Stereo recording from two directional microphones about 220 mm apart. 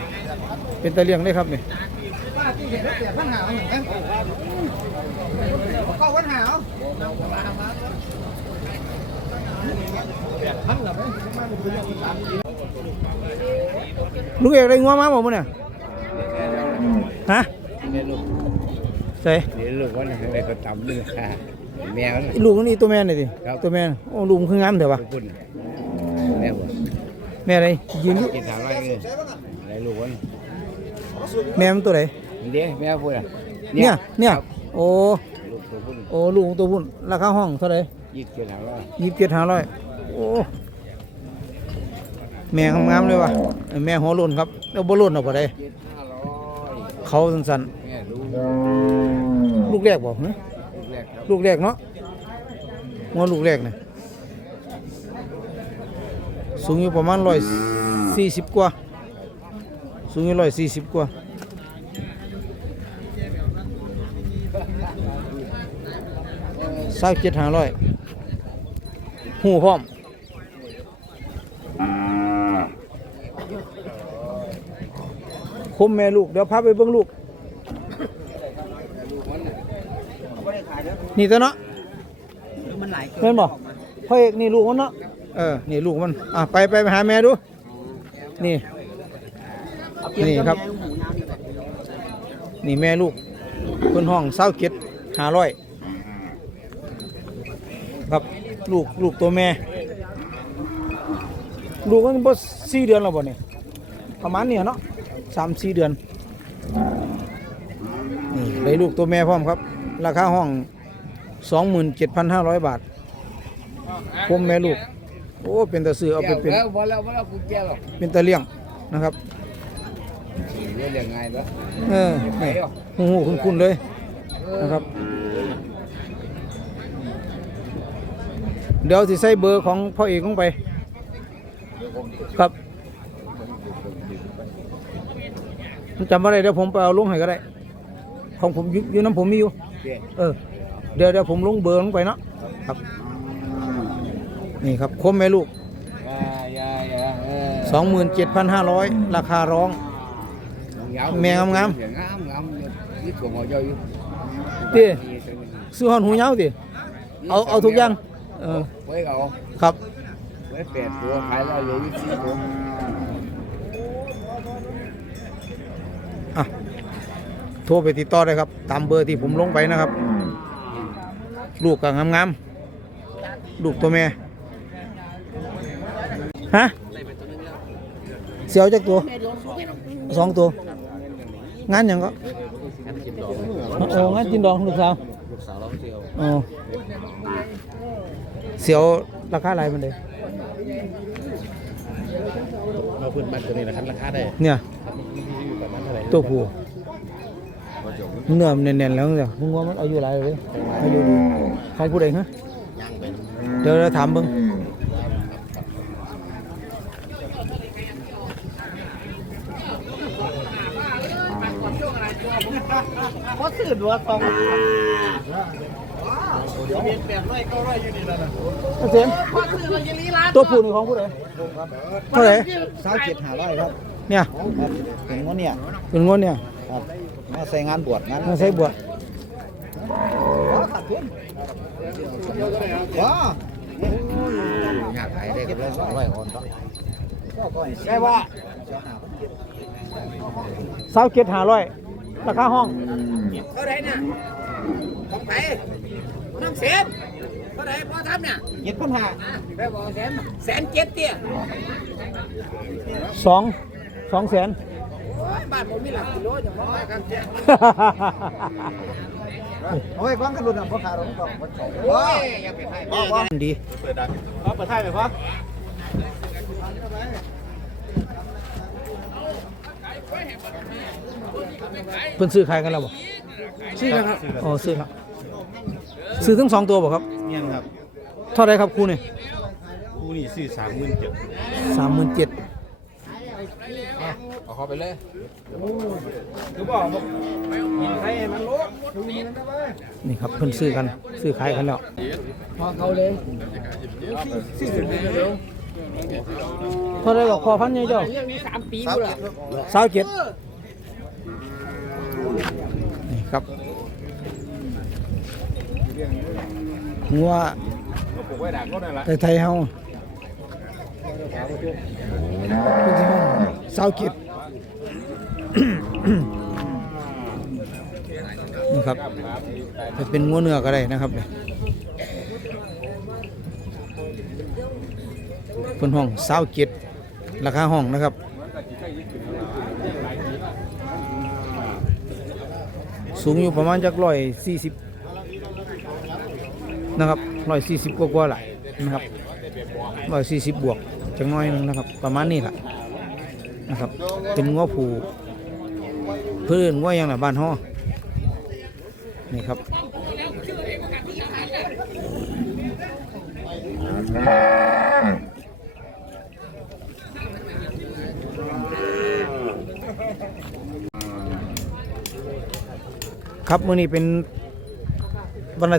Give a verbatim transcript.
เป็นตะเลียงเลยครับนี่เข้าวันหาวลูกเอกได้งัวมาหมดมั้ยเนี่ยฮะใช่ลูกว่าอะไรก็ตำเลยค่ะแมวลูกนี่ตัวแม่เลยดิตัวแม่โอ้ลูกคืองามเถอะวะแม่บ่แม่อะไรยืนกินถามอะไรเลยอะไรลูกวะแม่มันตัวไหนเดี๋ยวแม่พูดอ่ะเนี่ยเนี่ยโอ้โอ้ลูกตัวพุ่นราคาห้องเท่าไหร่ยี่สิบเจ็ดห้าร้อยยี่สิบเจ็ดห้าร้อยโอ้แม่งามเลยวะแม่หัวโล้นครับแล้วบ่โล้นเอาไปได้เขาสั้นๆลูกแรกบอกนะลูกแรกเนาะงอลูกแรกเนี่ยสูงอยู่ประมาณร้อยสี่สิบกว่าสูงอยู่ร้อยสี่สิบกว่าสามเจ็ดห้าร้อยหูพร้อมคมแม่ลูกเดี๋ยวพาไปเบิ่งลูกนี่ตัวเนาะมันหลายเกินบ่พ่อเอกนี่ลูกมันเนาะเออนี่ลูกมันอ่ะไปไปไปหาแม่ดูนี่นี่ครับนี่แม่ลูกเพิ่นห้องเศร้าเจ็ดห้าร้อยครับลูกลูกตัวแม่ลูกมันบ่สี่เดือนแล้วบ่เนี่ยประมาณนี้เนาะสามสี่เดือนนี่ได้ลูกตัวแม่พร้อมครับราคาห้องสองหมื่นเจ็ดพันห้าร้อยบาทคมแม่ลูกโอ้เป็นตะซื้อเอาไปเป็นเป็นตะเลี้ยงนะครับเลี้ยงไงแล้วเออหูหูคุ้นๆเลยนะครับเดี๋ยวสิใส่เบอร์ของพ่อเอกลงไปครับจำอะไรเดี๋ยวผมไปเอาลงให้ก็ได้ของผมอยู่น้ำผมมีอยู่เออเดี๋ยวเดี๋ยวผมลงเบอร์ลงไปเนาะครับนี่ครับคมแม่ลูกสองหมื่นเจ็ดพันห้าร้อยราคาร้องแม่งามงามตีซื้อหอนหูเงาตีเอาเอาทุกอย่างเออครับแปดตัวขายได้เลยยี่สิบตัวอ่ะโทรไปติดต่อได้ครับตามเบอร์ที่ผมลงไปนะครับลูกก็งามๆลูกตัวแม่ฮะเสียวจากตัวสองตัวงานอย่างก็โอ้งานจินดองลูกสาวอ๋อเสียวราคาอะไรมันเลยเราพื้นบ้านตัวนี้นะครับราคาได้เนี่ยตัวผู้เนื้อมันแน่นๆแล้วเนี่ยมึงว่ามันอายุอะไรเลยอายุดีใครพูดเองฮะ ยังเป็นเดี๋ยวเราถามมึงเพราะสื่อดูตรงเดี๋ยวแปดร้อยเก้าร้อยอยู่นี่แล้วนะเสียงตัวผู้ของผู้ใดเท่าไหร่สามเจ็ดห้าร้อยครับเนี่ยเป็นงวดเนี่ยเป็นงวดเนี่ยครับมาใส่งานบวชงานมาใส่บวชว้าอยากขายได้ก็ได้สองร้อยคนต่อใช่ว่าสามเจ็ดห้าร้อยราคาห้องเท่าไหร่เนี่ยของไผ่น้ำเสียมเท่าไหร่พอทำเนี่ยเจ็ดพันห้าได้บอกแสนแสนเจ็ดเตี้ยสองสองแสนบ้านผมมีหลักกิโลอย่างว่ากันเจ้าโอ้ยก้อนกระดุนอ่ะพ่อขาหลงก่อนโอ้ยอย่าไปให้พ่อพ่อดีเปิดดังพ่อเปิดให้ไหมพ่อเพิ่นซื้อขายกันแล้วบ่ซื้อแล้วครับอ๋อซื้อแล้วซื้อทั้งสองตัวบ่ครับเนี่ยครับเท่าไรครับครูนี่ครูนี่ซื้อสามหมื่นเจ็ดสามหมื่นเจ็ดเอาเข้าไปเลยคือบอกกินไข่มันโลกนี่ครับเพิ่นซื้อกันซื้อขายกันแล้วพอเขาเลยซื้อเร็วเท่าไรบอกพอพันเนี่ยเจ้าสามปีกูละสาวเจ็ดนี่ครับงัวไทยๆเฮาสาวกิจนี่ครับจะเป็นงัวเนื้อก็ได้นะครับเป็นห้องสาวกิจราคาห้องนะครับสูงอยู่ประมาณจากร้อยสี่สิบนะครับร้อยสี่สิบกว่าๆแหละนะครับร้อยสี่สิบบวกจังน้อยนึงนะครับประมาณนี้แหละนะครับเป็นงัวผูเพื่อนงัวยังหน้าบ้านห่อนี่ครับครับมื้อนี้เป็น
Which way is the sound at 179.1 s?
40° right (ahead or behind).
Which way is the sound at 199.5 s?
20° right (ahead or behind).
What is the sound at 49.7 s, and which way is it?
Speech, 5° left (ahead or behind).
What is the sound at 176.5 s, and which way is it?
Speech, 10° right (ahead or behind).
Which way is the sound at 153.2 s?
40° right (ahead or behind).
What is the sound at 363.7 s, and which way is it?
Speech, 5° right (ahead or behind).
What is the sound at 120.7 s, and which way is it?
Speech, 40° right (ahead or behind).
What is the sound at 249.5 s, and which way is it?
Speech, 10° left (ahead or behind).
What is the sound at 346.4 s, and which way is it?
Speech, centre (ahead or behind).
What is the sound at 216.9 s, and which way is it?
Speech, 45° right (ahead or behind).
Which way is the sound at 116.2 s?
45° right (ahead or behind).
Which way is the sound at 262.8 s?
35° left (ahead or behind).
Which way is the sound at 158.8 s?
40° right (ahead or behind).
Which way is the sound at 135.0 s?
50° right (ahead or behind).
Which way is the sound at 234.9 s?
45° right (ahead or behind).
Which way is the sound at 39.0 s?
10° right (ahead or behind).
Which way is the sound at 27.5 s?
5° right (ahead or behind).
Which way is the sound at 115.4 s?
5° right (ahead or behind).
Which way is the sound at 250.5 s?
45° left (ahead or behind).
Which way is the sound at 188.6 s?
Centre (ahead or behind).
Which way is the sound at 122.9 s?
Centre (ahead or behind).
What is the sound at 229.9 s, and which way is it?
Roaring cats, 40° right (ahead or behind).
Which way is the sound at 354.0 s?
40° left (ahead or behind).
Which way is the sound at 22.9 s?
10° right (ahead or behind).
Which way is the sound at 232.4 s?
35° right (ahead or behind).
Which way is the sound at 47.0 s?
5° left (ahead or behind).